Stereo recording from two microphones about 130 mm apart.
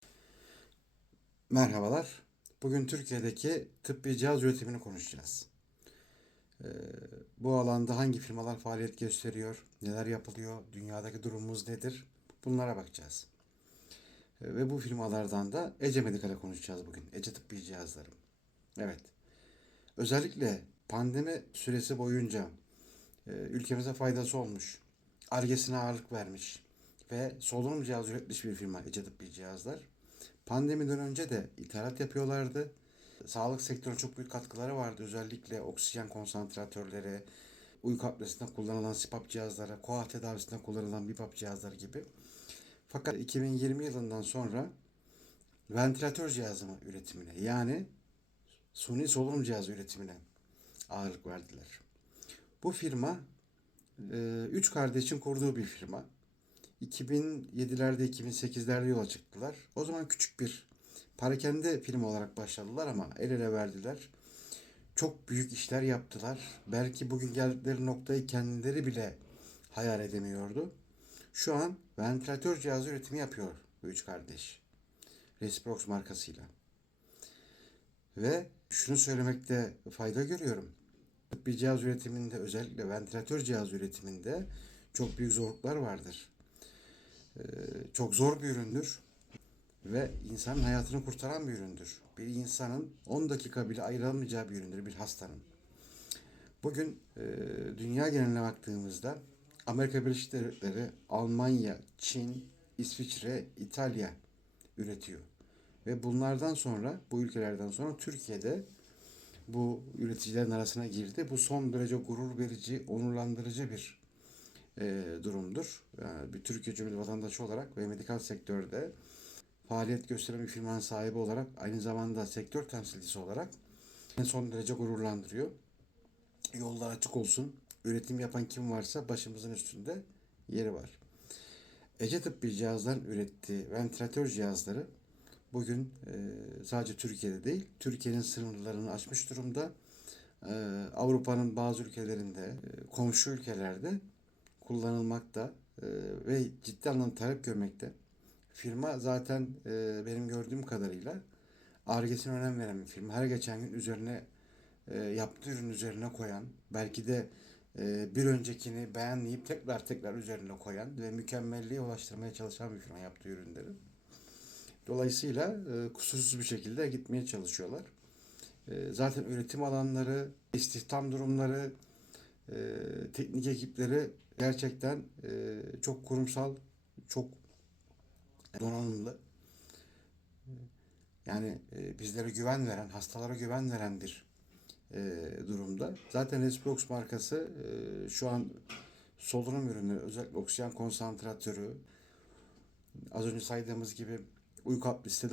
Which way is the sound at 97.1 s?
5° right (ahead or behind).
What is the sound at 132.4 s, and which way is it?
Speech, 5° right (ahead or behind).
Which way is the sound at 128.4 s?
10° right (ahead or behind).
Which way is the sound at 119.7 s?
5° right (ahead or behind).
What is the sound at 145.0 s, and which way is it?
Speech, 10° right (ahead or behind).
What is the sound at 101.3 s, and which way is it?
Speech, centre (ahead or behind).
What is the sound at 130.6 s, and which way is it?
Speech, 5° right (ahead or behind).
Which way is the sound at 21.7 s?
5° right (ahead or behind).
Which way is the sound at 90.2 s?
5° right (ahead or behind).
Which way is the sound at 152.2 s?
10° right (ahead or behind).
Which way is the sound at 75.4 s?
5° right (ahead or behind).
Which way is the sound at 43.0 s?
5° right (ahead or behind).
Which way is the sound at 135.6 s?
5° right (ahead or behind).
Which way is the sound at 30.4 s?
5° right (ahead or behind).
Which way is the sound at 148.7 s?
5° right (ahead or behind).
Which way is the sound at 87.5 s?
5° right (ahead or behind).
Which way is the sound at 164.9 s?
5° right (ahead or behind).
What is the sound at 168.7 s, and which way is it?
Speech, centre (ahead or behind).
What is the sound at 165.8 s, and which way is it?
Speech, 15° left (ahead or behind).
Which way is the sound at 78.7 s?
5° right (ahead or behind).